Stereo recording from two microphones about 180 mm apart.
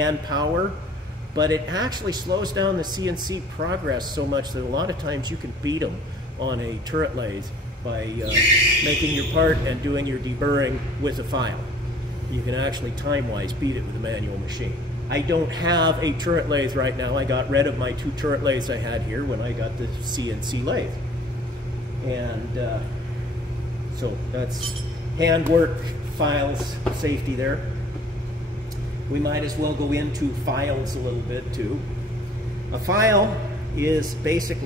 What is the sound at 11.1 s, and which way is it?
Speech, 25° right (ahead or behind).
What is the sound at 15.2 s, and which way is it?
Speech, 25° right (ahead or behind).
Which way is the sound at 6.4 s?
25° right (ahead or behind).